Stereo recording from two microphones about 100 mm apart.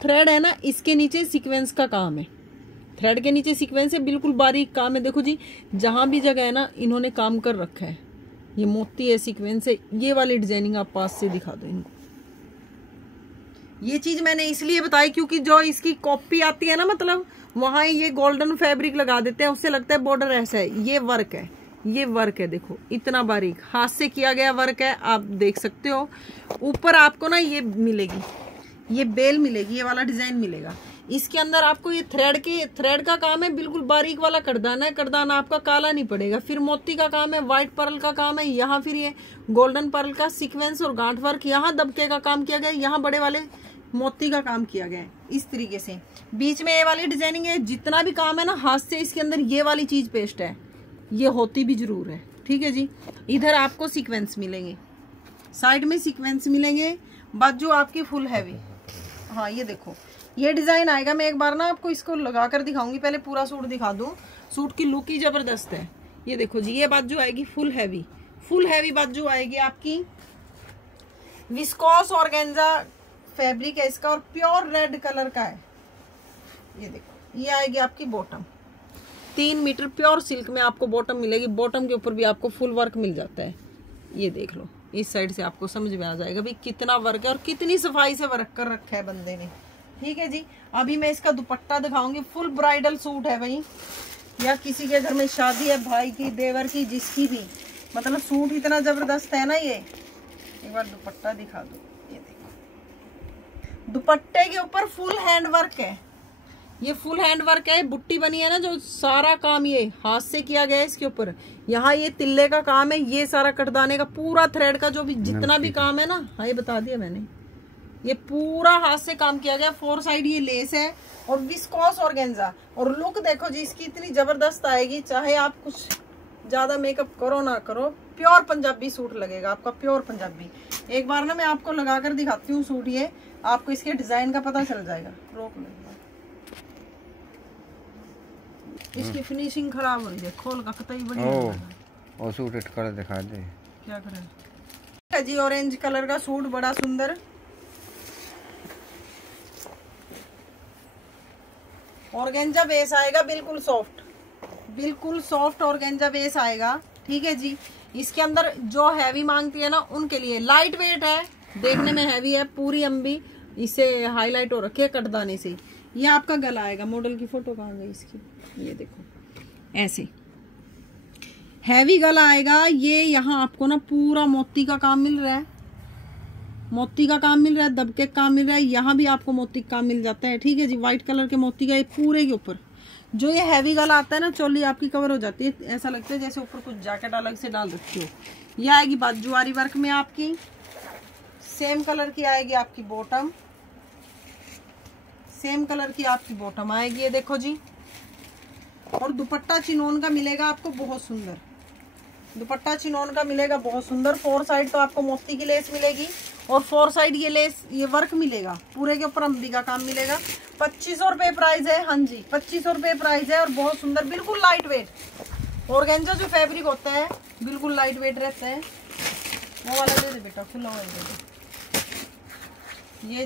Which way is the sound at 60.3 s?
10° left (ahead or behind).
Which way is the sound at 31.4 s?
45° left (ahead or behind).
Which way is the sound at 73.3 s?
40° left (ahead or behind).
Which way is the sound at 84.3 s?
75° left (ahead or behind).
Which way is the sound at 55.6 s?
35° left (ahead or behind).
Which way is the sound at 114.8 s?
45° left (ahead or behind).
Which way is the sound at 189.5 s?
5° left (ahead or behind).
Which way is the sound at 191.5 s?
35° left (ahead or behind).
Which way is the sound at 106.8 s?
60° left (ahead or behind).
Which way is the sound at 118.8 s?
40° left (ahead or behind).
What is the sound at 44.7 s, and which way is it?
Speech, 25° left (ahead or behind).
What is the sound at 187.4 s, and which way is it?
A woman's voice, 40° left (ahead or behind).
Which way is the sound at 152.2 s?
45° left (ahead or behind).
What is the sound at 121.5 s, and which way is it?
A woman's voice, 35° left (ahead or behind).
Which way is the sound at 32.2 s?
55° left (ahead or behind).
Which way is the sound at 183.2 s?
45° left (ahead or behind).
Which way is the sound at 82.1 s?
90° left.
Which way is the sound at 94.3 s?
10° left (ahead or behind).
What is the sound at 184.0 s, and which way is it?
Speech, 15° left (ahead or behind).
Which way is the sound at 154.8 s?
40° left (ahead or behind).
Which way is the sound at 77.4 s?
35° left (ahead or behind).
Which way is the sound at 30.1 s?
15° left (ahead or behind).